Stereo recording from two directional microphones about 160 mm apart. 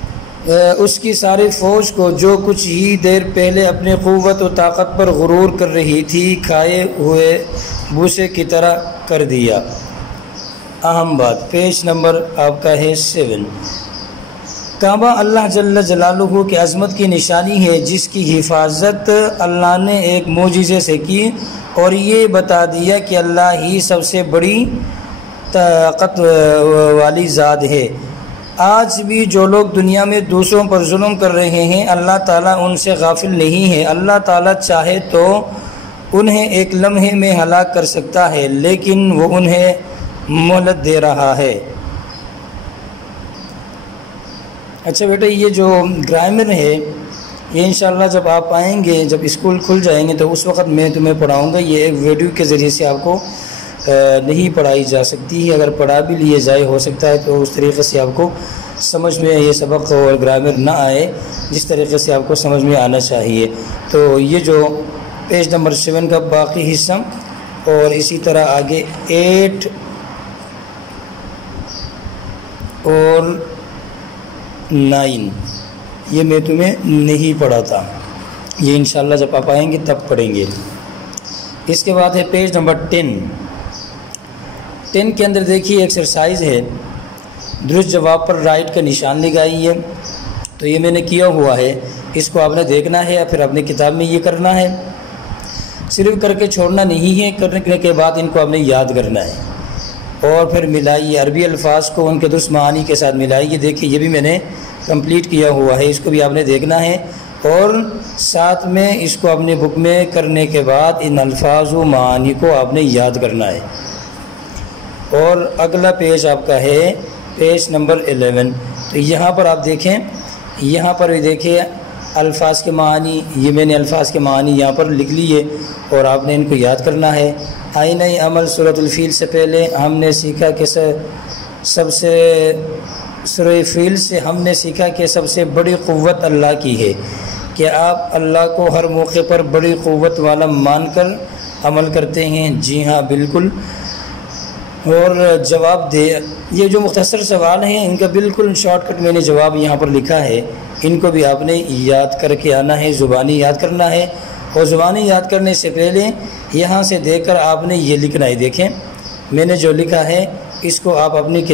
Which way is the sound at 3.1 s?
40° left (ahead or behind).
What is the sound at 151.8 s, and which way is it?
A man's voice, 35° left (ahead or behind).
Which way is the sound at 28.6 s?
15° left (ahead or behind).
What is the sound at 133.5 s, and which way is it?
Speech, 40° left (ahead or behind).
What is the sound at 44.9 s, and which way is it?
Speech, 35° left (ahead or behind).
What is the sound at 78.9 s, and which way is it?
A man's voice, 30° left (ahead or behind).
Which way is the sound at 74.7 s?
25° left (ahead or behind).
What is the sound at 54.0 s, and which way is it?
A man's voice, 30° left (ahead or behind).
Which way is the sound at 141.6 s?
35° left (ahead or behind).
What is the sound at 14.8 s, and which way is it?
A man's voice, 20° left (ahead or behind).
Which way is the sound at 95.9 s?
35° left (ahead or behind).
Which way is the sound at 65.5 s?
35° left (ahead or behind).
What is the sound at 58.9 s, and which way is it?
A man's voice, 30° left (ahead or behind).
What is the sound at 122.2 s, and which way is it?
A man's voice, 35° left (ahead or behind).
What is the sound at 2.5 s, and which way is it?
A man's voice, 30° left (ahead or behind).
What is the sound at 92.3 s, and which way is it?
A man's voice, 35° left (ahead or behind).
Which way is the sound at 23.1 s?
20° left (ahead or behind).